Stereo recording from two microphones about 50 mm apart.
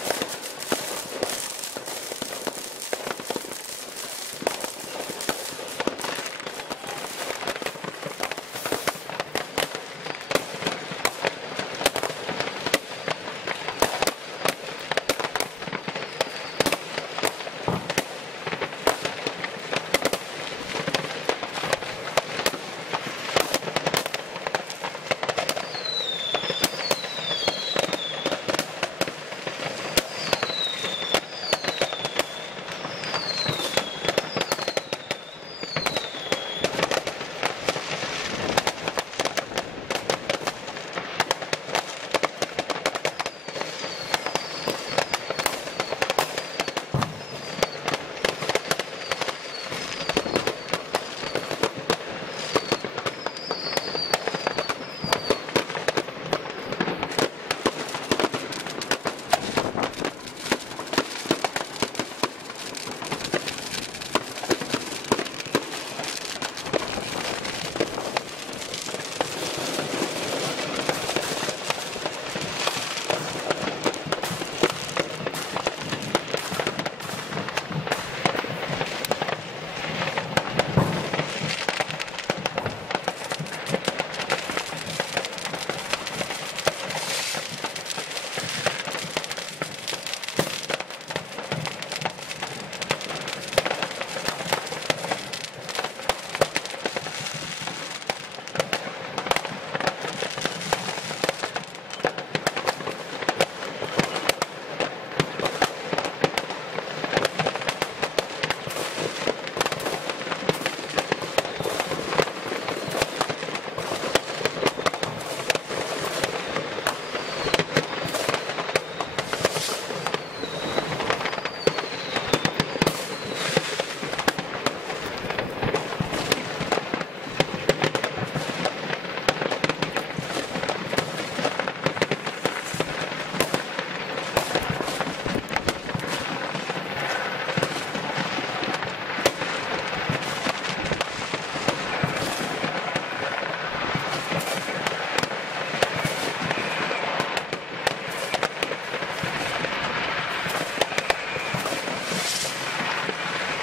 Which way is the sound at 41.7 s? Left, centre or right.
Right.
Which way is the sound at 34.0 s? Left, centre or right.
Right.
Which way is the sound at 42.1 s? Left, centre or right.
Centre.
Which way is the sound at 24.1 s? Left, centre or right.
Right.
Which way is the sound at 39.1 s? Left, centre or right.
Centre.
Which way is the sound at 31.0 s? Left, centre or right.
Right.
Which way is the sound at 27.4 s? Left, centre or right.
Right.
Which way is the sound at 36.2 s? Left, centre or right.
Centre.